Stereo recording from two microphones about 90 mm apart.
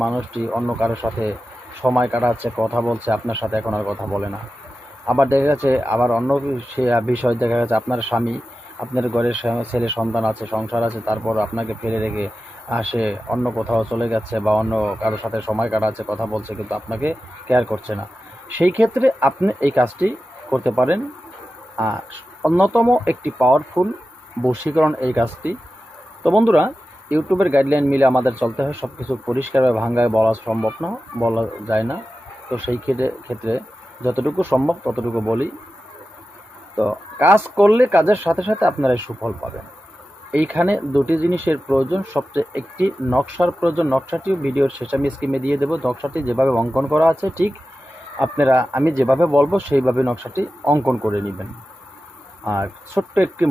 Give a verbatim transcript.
মানুষটি অন্য কারোর সাথে সময় কাটাচ্ছে, কথা বলছে, আপনার সাথে এখন আর কথা বলে না। আবার দেখা গেছে আবার অন্য সে বিষয় দেখা গেছে আপনার স্বামী, আপনার ঘরের ছেলে সন্তান আছে, সংসার আছে, তারপর আপনাকে ফেলে রেখে সে অন্য কোথাও চলে যাচ্ছে বা অন্য কারোর সাথে সময় কাটাচ্ছে, কথা বলছে, কিন্তু আপনাকে কেয়ার করছে না। সেই ক্ষেত্রে আপনি এই কাজটি করতে পারেন। অন্যতম একটি পাওয়ারফুল বশীকরণ এই কাজটি। তো বন্ধুরা, ইউটিউবের গাইডলাইন মিলে আমাদের চলতে হয়, সব কিছু পরিষ্কারভাবে ভাঙ্গায় বলা সম্ভব না, বলা যায় না। তো সেই ক্ষেত্রে ক্ষেত্রে যতটুকু সম্ভব ততটুকু বলি। তো কাজ করলে কাজের সাথে সাথে আপনারা সুফল পাবেন। এইখানে দুটি জিনিসের প্রয়োজন, সবচেয়ে একটি নকশার প্রয়োজন। নকশাটিও ভিডিওর শেষে আমি স্ক্রিনে দিয়ে দেবো। নকশাটি যেভাবে অঙ্কন করা আছে ঠিক আপনারা আমি যেভাবে বলবো সেইভাবে নকশাটি অঙ্কন করে নেবেন। আর ছোট্ট একটি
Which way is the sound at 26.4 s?
20° right (ahead or behind).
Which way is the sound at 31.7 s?
20° right (ahead or behind).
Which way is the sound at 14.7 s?
Centre (ahead or behind).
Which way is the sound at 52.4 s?
30° right (ahead or behind).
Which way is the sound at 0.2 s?
20° right (ahead or behind).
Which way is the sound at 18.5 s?
20° right (ahead or behind).